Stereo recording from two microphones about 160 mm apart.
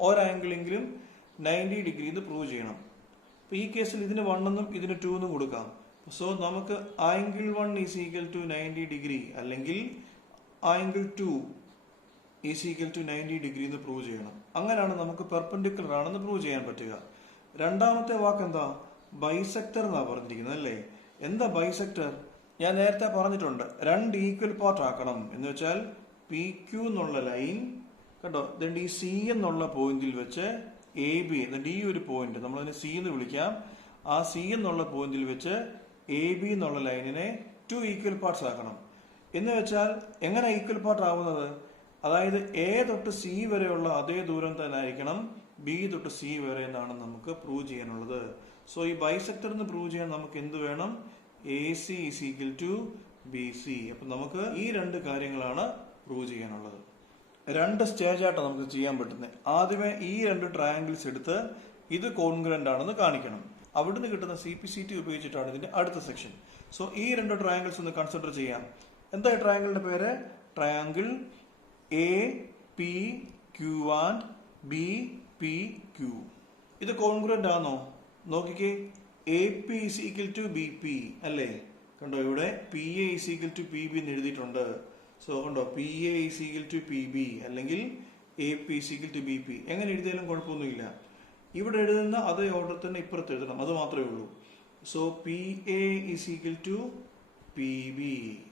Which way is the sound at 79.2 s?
40° left (ahead or behind).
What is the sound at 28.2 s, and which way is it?
Speech, 35° left (ahead or behind).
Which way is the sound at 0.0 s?
45° left (ahead or behind).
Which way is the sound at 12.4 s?
45° left (ahead or behind).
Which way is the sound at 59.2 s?
40° left (ahead or behind).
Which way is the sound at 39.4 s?
45° left (ahead or behind).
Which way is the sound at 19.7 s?
45° left (ahead or behind).